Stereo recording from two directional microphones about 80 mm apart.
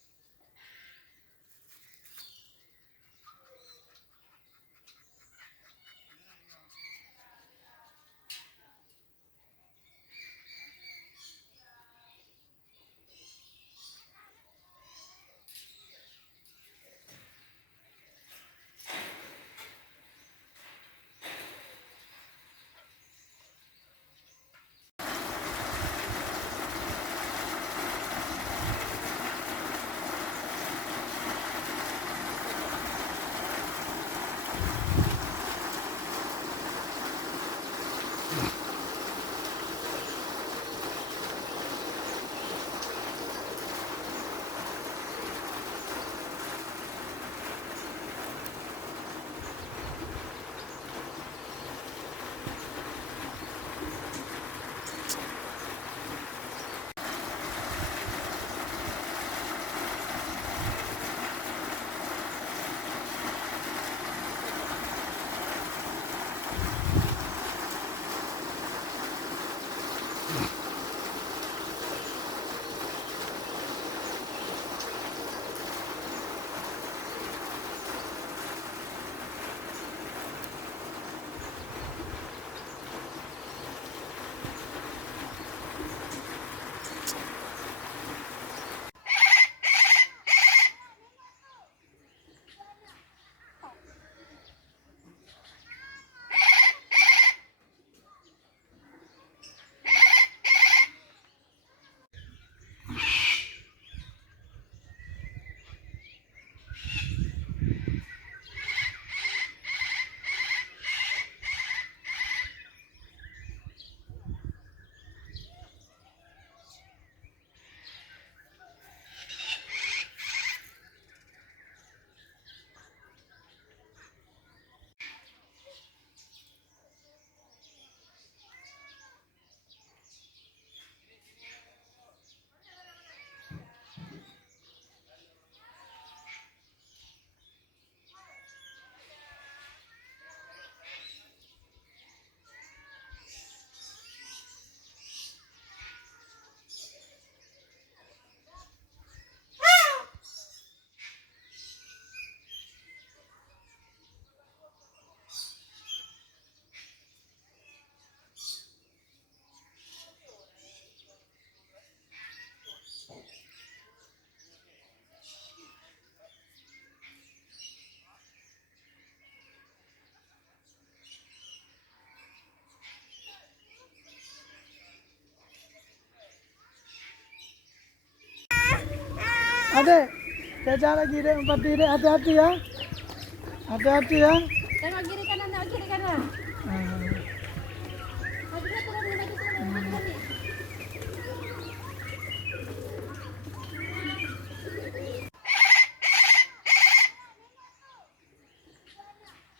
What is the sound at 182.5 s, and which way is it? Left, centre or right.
Chicken, centre.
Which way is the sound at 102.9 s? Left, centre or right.
Centre.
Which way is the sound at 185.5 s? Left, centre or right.
Left.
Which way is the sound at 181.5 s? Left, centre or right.
Right.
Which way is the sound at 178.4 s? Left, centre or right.
Centre.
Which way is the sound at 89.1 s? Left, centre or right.
Left.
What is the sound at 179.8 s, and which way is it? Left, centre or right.
Speech, centre.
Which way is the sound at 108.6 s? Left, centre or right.
Centre.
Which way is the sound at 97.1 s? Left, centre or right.
Left.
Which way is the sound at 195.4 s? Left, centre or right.
Left.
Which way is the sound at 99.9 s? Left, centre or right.
Left.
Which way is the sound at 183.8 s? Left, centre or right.
Centre.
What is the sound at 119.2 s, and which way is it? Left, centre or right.
Squeal, centre.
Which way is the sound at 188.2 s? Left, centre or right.
Centre.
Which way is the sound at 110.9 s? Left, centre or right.
Left.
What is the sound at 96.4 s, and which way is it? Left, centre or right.
Frog, left.